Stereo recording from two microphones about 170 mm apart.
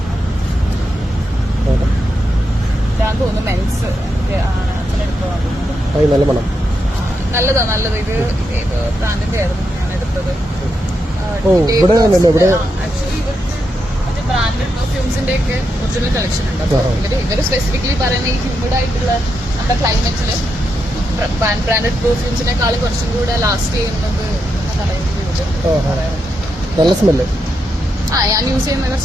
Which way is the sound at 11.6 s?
20° right (ahead or behind).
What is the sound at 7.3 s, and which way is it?
A man's voice, 15° right (ahead or behind).